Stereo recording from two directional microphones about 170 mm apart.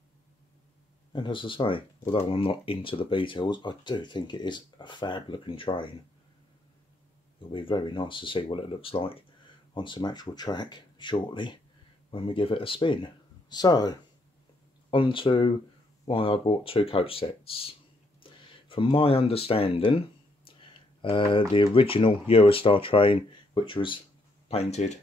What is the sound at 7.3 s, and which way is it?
Speech, 30° left (ahead or behind).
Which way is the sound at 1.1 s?
30° left (ahead or behind).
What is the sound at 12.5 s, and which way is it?
Speech, 30° left (ahead or behind).